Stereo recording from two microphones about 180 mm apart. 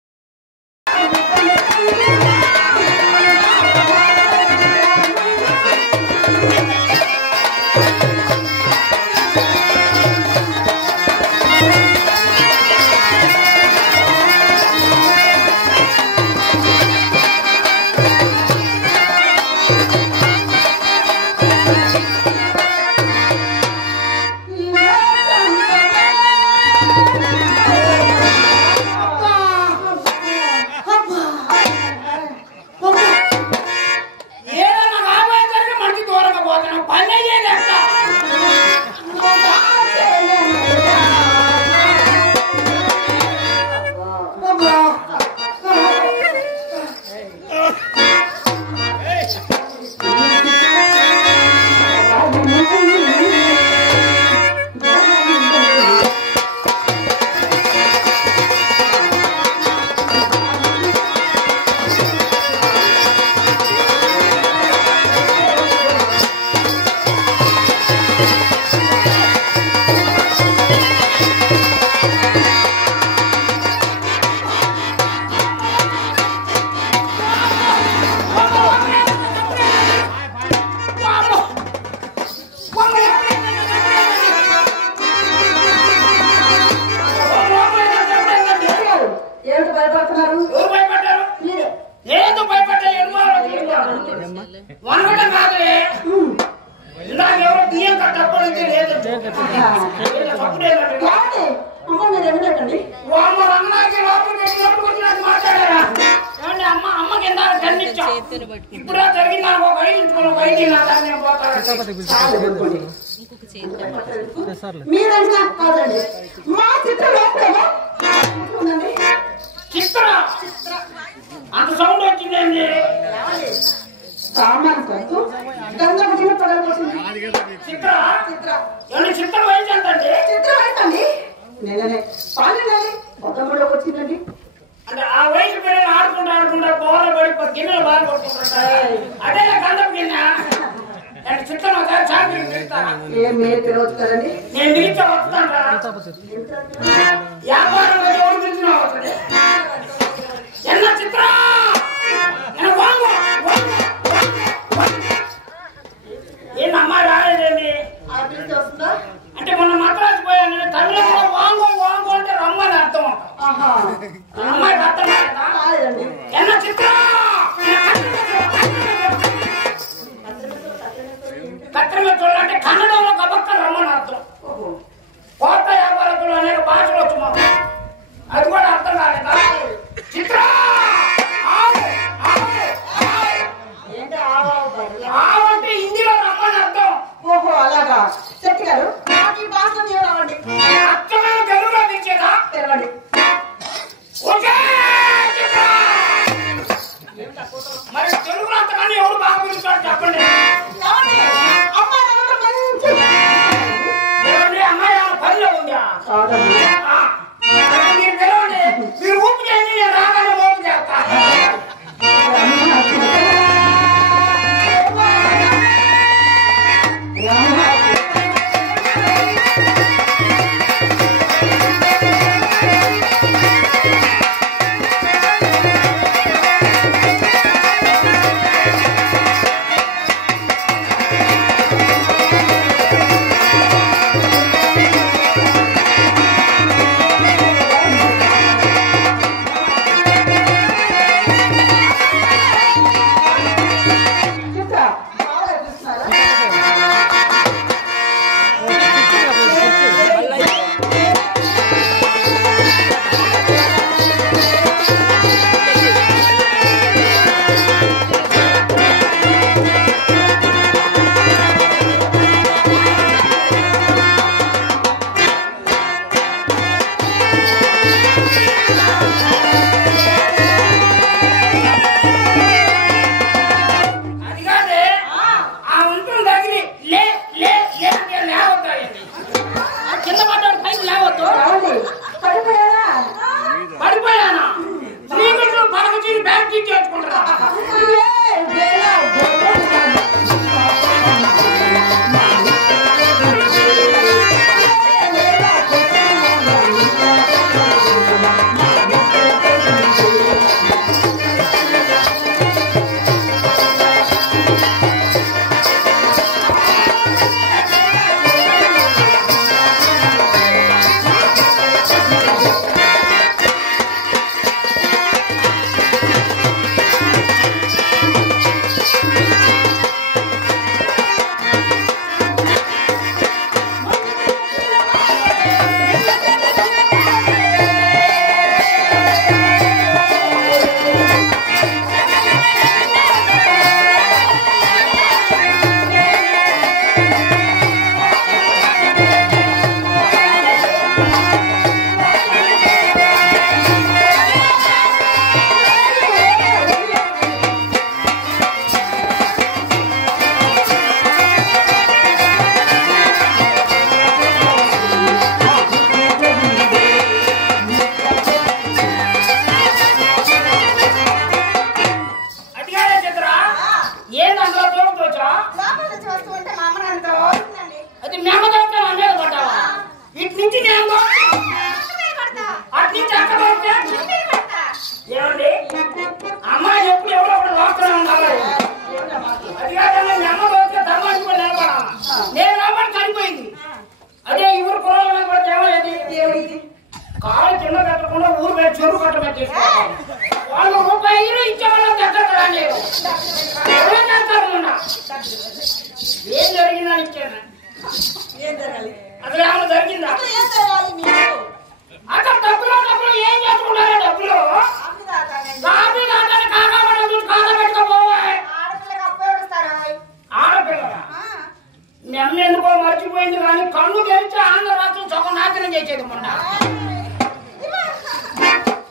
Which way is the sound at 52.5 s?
30° left (ahead or behind).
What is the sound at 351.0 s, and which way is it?
Music, 55° left (ahead or behind).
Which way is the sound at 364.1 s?
5° right (ahead or behind).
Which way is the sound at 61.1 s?
30° left (ahead or behind).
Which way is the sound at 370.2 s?
10° right (ahead or behind).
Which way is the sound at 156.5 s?
10° right (ahead or behind).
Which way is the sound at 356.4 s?
40° left (ahead or behind).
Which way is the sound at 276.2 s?
10° left (ahead or behind).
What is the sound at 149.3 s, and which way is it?
Music, 35° left (ahead or behind).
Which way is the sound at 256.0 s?
40° left (ahead or behind).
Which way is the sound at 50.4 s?
30° left (ahead or behind).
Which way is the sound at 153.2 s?
40° left (ahead or behind).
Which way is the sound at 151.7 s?
40° left (ahead or behind).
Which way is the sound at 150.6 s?
15° right (ahead or behind).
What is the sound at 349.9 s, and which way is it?
Music, 35° left (ahead or behind).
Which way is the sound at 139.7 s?
10° right (ahead or behind).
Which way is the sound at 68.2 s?
30° left (ahead or behind).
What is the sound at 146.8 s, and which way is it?
Speech, 35° left (ahead or behind).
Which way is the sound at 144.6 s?
10° right (ahead or behind).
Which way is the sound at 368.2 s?
5° right (ahead or behind).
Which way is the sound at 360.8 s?
35° left (ahead or behind).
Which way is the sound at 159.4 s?
10° right (ahead or behind).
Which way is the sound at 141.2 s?
10° right (ahead or behind).